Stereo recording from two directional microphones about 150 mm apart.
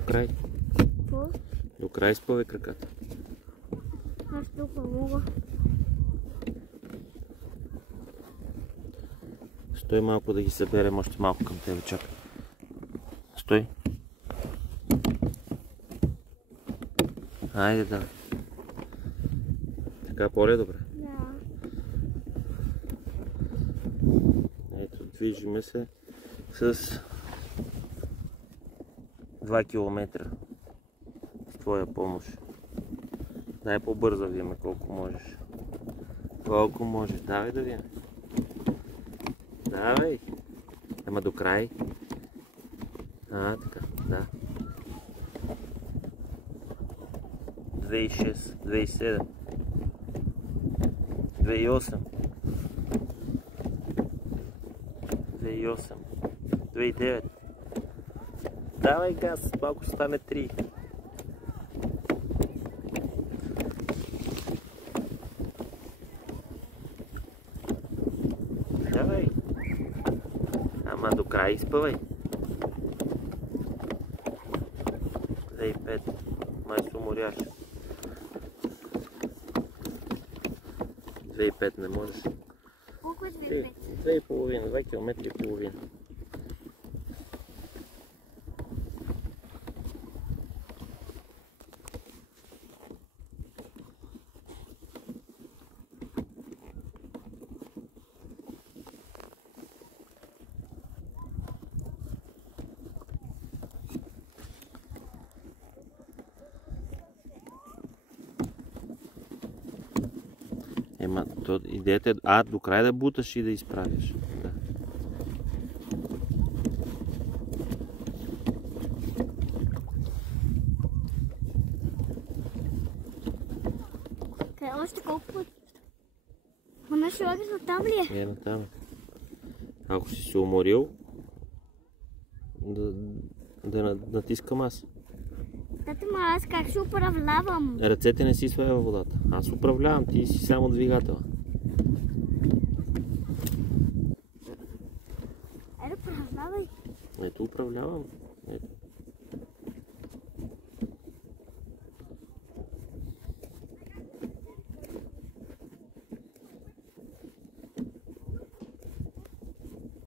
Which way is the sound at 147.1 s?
35° left (ahead or behind).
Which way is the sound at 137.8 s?
35° left (ahead or behind).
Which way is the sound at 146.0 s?
20° left (ahead or behind).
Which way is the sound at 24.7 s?
30° left (ahead or behind).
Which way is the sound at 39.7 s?
20° left (ahead or behind).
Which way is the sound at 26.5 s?
5° left (ahead or behind).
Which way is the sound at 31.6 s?
20° left (ahead or behind).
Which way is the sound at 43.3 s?
25° left (ahead or behind).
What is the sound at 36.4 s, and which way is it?
Speech, 10° left (ahead or behind).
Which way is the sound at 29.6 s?
10° left (ahead or behind).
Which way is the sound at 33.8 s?
20° left (ahead or behind).